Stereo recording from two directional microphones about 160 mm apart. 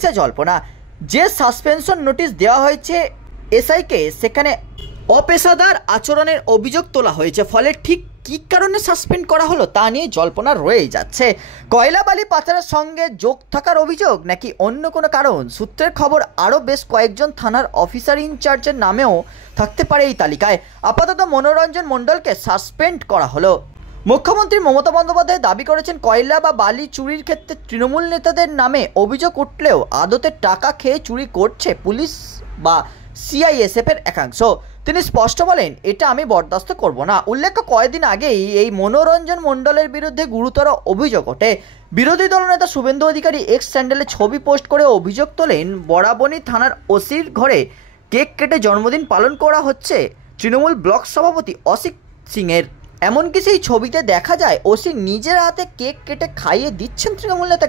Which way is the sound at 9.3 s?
60° right (ahead or behind).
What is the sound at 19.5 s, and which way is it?
A woman's voice, 45° right (ahead or behind).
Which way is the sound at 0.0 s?
45° right (ahead or behind).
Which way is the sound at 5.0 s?
60° right (ahead or behind).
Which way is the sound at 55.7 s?
30° right (ahead or behind).